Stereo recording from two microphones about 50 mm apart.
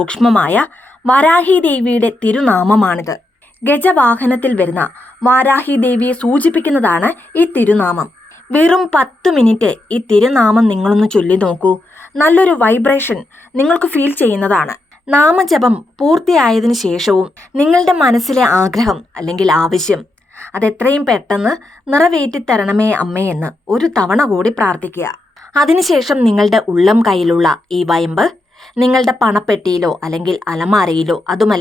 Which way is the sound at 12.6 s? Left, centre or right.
Left.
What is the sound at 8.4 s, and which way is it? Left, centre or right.
A woman's voice, left.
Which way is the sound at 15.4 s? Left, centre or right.
Centre.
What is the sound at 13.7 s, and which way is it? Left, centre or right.
A woman's voice, left.